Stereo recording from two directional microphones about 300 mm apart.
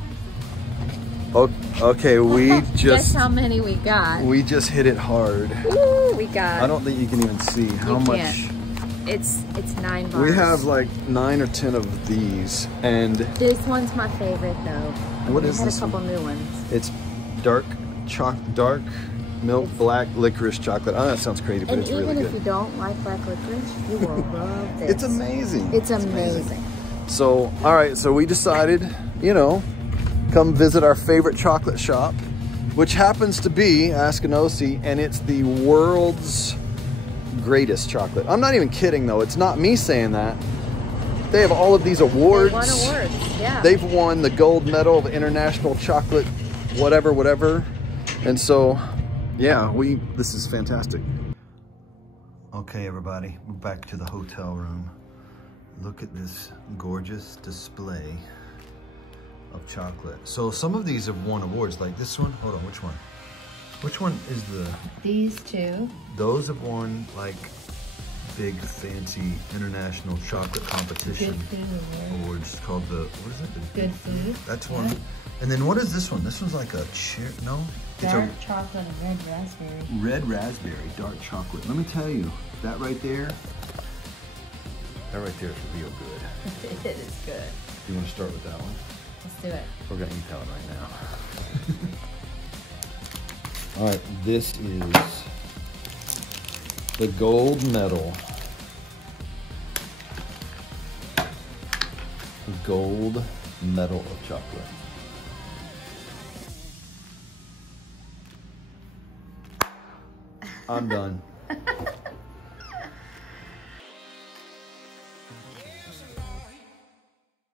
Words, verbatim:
Okay, we just... Guess how many we got. We just hit it hard. Ooh, we got... I don't think you can even see how much... It's it's nine bars. We have like nine or ten of these, and... This one's my favorite, though. What is this? We had a couple new ones. It's dark, choc dark milk it's... black licorice chocolate. I know that sounds crazy, but and it's really good. And even if you don't like black licorice, you will love this. It's amazing. It's, it's amazing. amazing. So, all right, so we decided, you know... come visit our favorite chocolate shop, which happens to be Askinosie, and it's the world's greatest chocolate. I'm not even kidding though, it's not me saying that. They have all of these awards. They won awards, yeah. They've won the gold medal of International Chocolate, whatever, whatever. And so, yeah, we, this is fantastic. Okay, everybody, we're back to the hotel room. Look at this gorgeous display of chocolate. So some of these have won awards, like this one. Hold on, which one? Which one is the... These two. Those have won like big fancy international chocolate competition awards called the, what is it? The Good Food. That's one. Yeah. And then what is this one? This one's like a chair, no? It's dark a, chocolate and red raspberry. Red raspberry, dark chocolate. Let me tell you, that right there, that right there is real good. It is good. Do you want to start with that one? Let's do it. We're gonna eat that one right now. All right, this is the gold medal. Gold medal of chocolate. I'm done.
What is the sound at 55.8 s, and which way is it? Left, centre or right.
Speech, centre.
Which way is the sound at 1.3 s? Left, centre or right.
Centre.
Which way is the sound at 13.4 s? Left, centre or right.
Centre.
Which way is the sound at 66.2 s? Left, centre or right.
Centre.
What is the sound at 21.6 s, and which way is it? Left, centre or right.
Speech, centre.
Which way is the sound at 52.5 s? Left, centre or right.
Centre.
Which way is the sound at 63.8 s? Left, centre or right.
Centre.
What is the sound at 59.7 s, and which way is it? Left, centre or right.
Speech, centre.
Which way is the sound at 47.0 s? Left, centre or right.
Centre.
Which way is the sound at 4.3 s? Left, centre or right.
Centre.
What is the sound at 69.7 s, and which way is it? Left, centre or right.
Speech, centre.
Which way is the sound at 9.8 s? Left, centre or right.
Centre.